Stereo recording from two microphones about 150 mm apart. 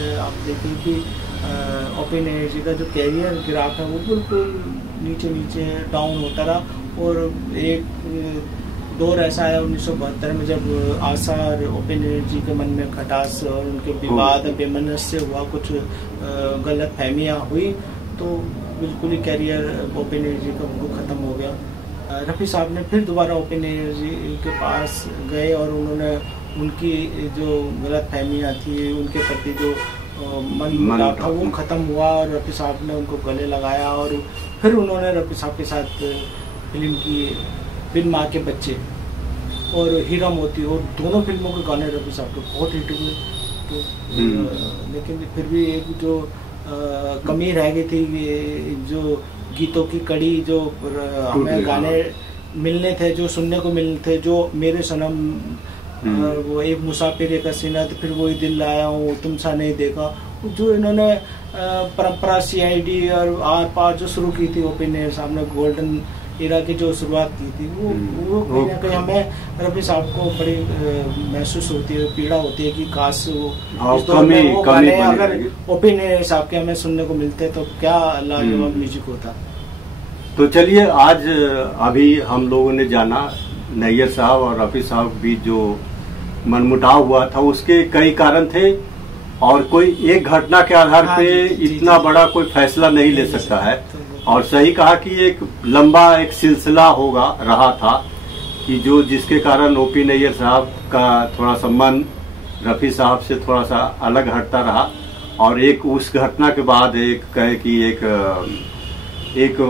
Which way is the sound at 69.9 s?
15° right (ahead or behind).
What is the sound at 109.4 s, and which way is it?
A man's voice, 15° left (ahead or behind).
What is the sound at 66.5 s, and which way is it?
Speech, 15° right (ahead or behind).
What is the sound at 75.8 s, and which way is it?
Speech, 15° right (ahead or behind).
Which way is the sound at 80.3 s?
15° left (ahead or behind).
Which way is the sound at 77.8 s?
15° right (ahead or behind).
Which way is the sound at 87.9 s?
15° left (ahead or behind).